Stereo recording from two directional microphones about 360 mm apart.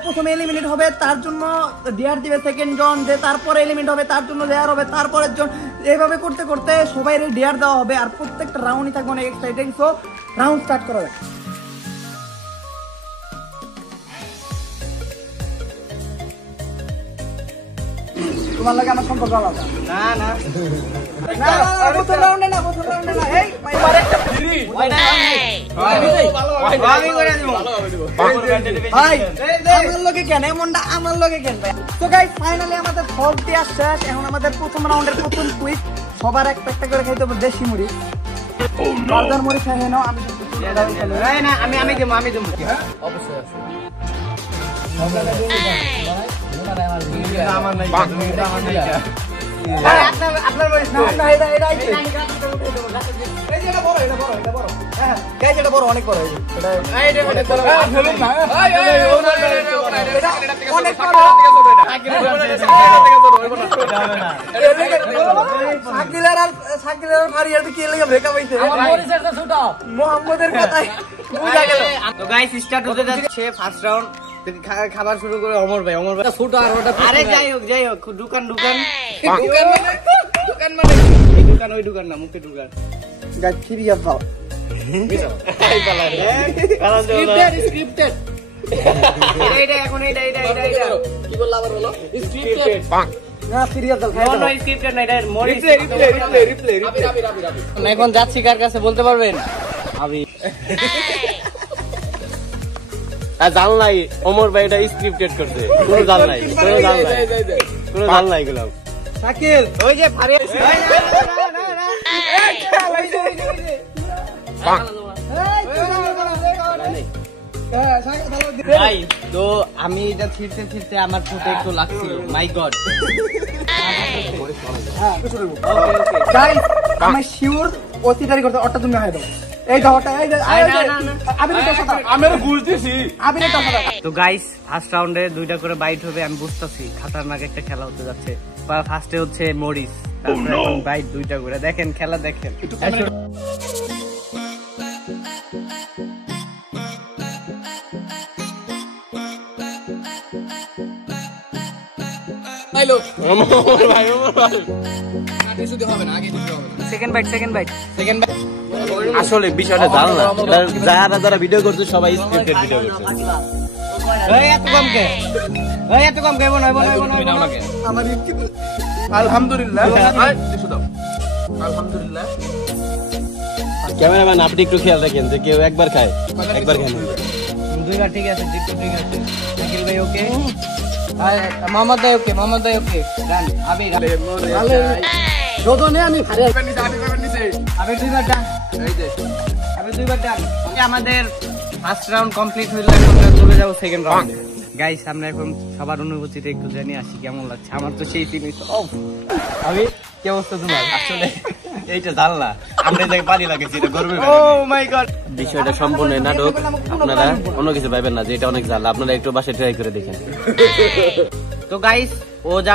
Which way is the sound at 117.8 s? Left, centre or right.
Right.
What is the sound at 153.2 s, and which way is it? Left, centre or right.
Speech, centre.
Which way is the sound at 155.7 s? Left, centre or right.
Centre.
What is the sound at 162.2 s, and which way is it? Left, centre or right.
A man's voice, centre.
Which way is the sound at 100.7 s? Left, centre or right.
Centre.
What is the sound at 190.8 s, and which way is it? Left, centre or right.
Speech, centre.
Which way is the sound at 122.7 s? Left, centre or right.
Centre.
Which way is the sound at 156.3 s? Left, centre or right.
Centre.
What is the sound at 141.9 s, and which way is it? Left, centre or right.
A man's voice, centre.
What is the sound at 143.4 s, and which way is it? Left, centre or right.
Music, centre.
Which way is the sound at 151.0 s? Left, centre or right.
Centre.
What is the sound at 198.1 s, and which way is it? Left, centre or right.
Speech, right.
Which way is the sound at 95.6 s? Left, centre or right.
Right.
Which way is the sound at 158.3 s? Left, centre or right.
Centre.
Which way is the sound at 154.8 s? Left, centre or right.
Centre.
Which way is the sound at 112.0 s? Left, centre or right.
Centre.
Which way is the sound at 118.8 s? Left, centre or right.
Centre.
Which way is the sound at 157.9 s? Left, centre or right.
Centre.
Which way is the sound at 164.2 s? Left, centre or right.
Centre.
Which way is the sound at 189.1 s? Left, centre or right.
Centre.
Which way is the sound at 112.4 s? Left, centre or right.
Centre.